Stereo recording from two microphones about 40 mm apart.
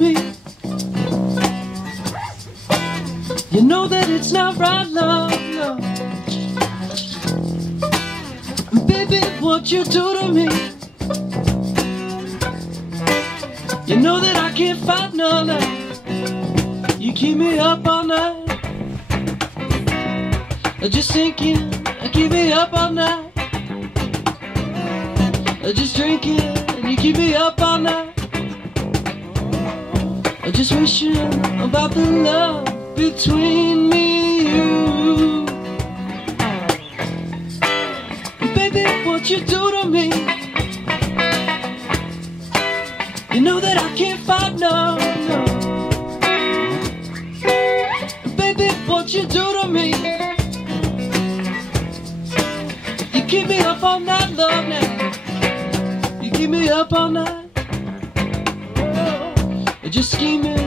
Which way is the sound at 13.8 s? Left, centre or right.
Left.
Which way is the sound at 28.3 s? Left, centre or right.
Centre.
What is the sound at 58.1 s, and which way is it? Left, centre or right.
Music, centre.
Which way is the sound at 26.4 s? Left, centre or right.
Centre.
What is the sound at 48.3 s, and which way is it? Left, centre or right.
Music, left.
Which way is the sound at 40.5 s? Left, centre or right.
Left.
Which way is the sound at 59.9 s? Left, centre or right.
Left.